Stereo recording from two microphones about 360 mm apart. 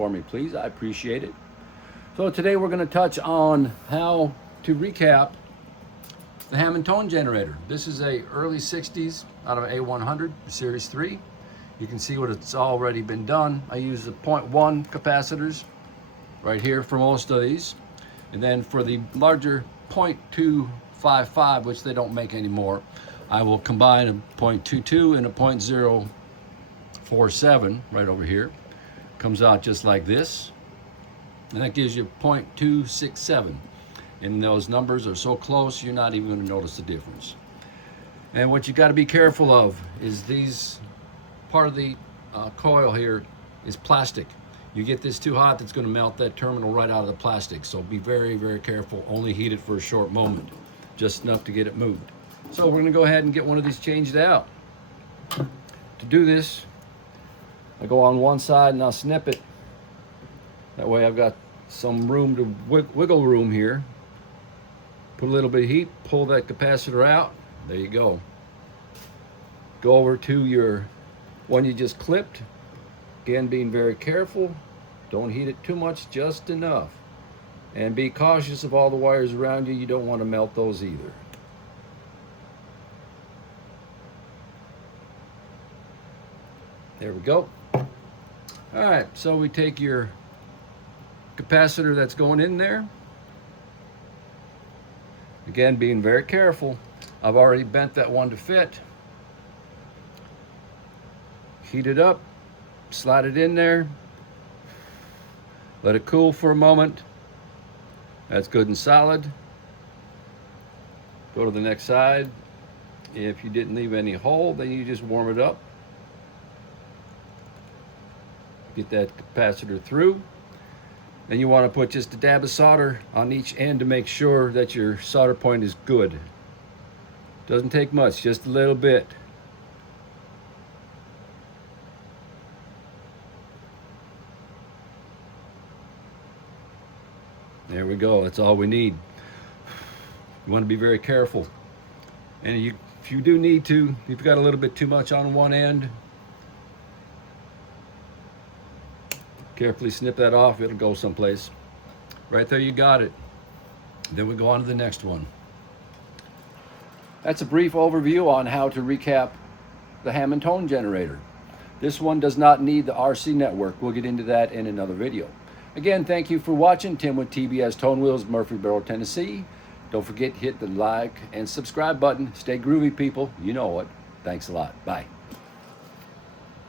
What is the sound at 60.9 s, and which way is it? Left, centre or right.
Speech, right.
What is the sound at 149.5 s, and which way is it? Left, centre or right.
Speech, right.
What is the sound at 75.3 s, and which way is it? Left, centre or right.
Speech, right.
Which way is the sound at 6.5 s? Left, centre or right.
Centre.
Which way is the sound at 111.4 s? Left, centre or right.
Right.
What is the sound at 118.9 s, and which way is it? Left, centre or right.
Speech, right.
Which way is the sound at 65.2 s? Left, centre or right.
Right.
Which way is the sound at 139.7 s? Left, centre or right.
Right.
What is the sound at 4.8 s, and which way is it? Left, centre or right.
Speech, right.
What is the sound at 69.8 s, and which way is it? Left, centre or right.
Speech, right.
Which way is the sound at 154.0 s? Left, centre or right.
Right.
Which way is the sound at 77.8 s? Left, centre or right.
Right.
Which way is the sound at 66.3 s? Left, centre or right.
Right.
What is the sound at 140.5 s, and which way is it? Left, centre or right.
Speech, right.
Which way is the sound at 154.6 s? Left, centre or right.
Right.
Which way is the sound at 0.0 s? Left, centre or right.
Centre.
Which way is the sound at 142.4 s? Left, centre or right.
Right.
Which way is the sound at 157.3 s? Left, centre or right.
Centre.